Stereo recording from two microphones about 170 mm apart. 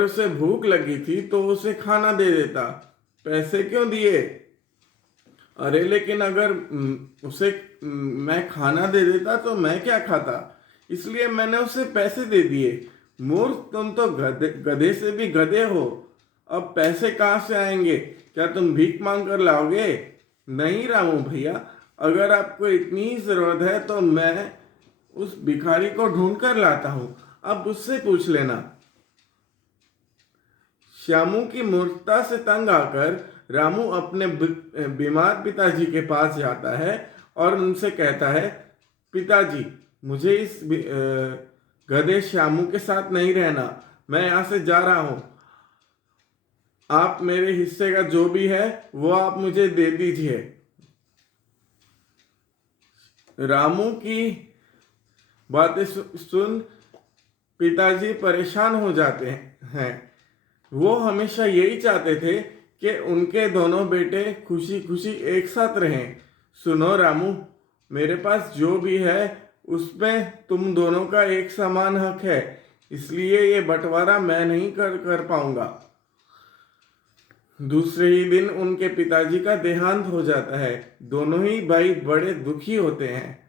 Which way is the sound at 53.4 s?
35° right (ahead or behind).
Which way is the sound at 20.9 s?
35° right (ahead or behind).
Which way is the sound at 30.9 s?
35° right (ahead or behind).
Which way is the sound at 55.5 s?
30° right (ahead or behind).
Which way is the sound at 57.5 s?
35° right (ahead or behind).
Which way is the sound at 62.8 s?
35° right (ahead or behind).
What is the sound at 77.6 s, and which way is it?
Speech, 35° right (ahead or behind).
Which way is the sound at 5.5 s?
35° right (ahead or behind).